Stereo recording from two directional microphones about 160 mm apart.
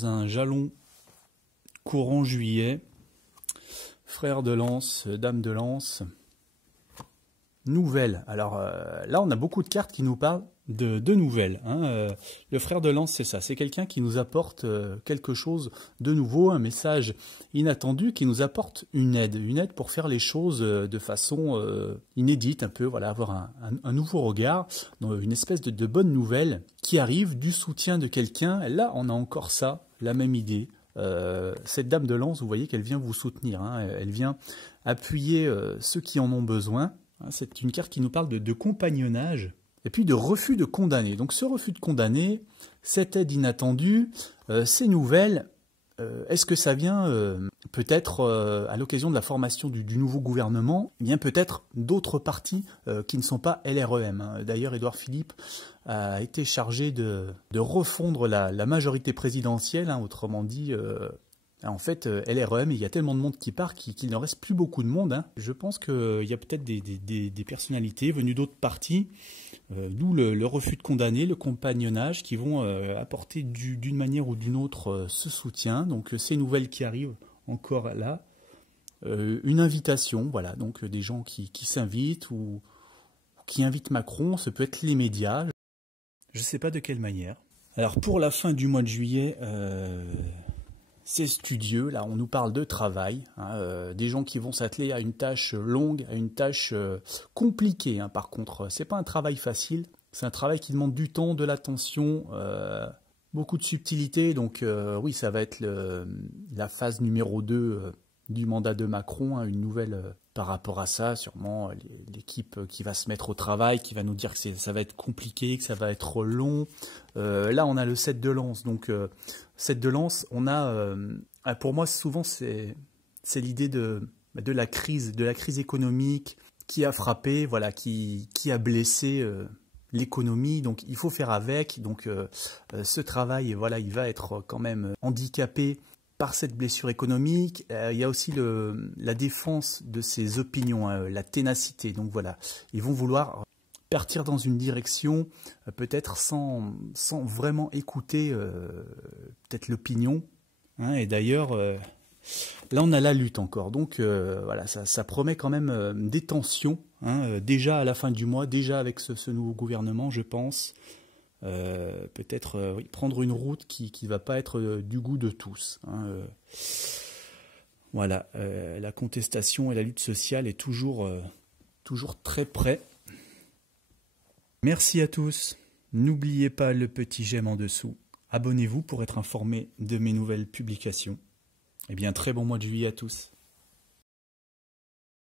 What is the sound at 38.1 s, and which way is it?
Speech, 55° right (ahead or behind).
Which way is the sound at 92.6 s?
30° right (ahead or behind).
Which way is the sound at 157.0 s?
55° right (ahead or behind).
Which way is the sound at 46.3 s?
25° right (ahead or behind).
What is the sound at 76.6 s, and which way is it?
Speech, 55° right (ahead or behind).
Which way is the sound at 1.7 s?
55° right (ahead or behind).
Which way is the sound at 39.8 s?
25° right (ahead or behind).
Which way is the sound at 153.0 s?
30° right (ahead or behind).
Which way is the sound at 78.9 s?
35° right (ahead or behind).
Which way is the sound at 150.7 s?
50° right (ahead or behind).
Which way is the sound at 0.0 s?
35° right (ahead or behind).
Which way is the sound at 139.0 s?
20° right (ahead or behind).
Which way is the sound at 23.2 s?
30° right (ahead or behind).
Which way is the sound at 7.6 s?
20° right (ahead or behind).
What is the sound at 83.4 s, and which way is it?
Speech, 30° right (ahead or behind).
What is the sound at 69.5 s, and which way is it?
Speech, 50° right (ahead or behind).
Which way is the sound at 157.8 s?
30° right (ahead or behind).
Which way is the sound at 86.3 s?
65° right (ahead or behind).